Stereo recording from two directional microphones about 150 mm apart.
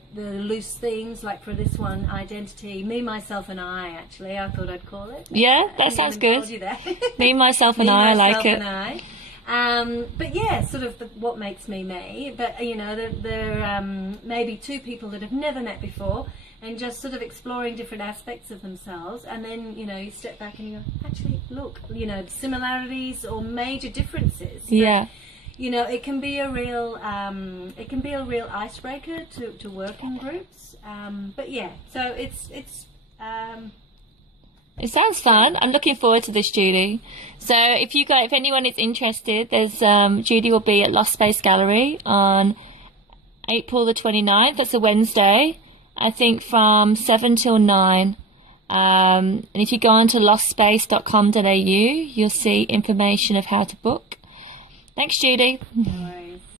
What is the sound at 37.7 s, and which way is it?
Speech, 50° right (ahead or behind).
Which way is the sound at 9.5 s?
Centre (ahead or behind).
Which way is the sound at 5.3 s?
55° right (ahead or behind).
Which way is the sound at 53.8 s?
55° right (ahead or behind).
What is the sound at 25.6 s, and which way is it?
A woman's voice, centre (ahead or behind).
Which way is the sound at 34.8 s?
50° right (ahead or behind).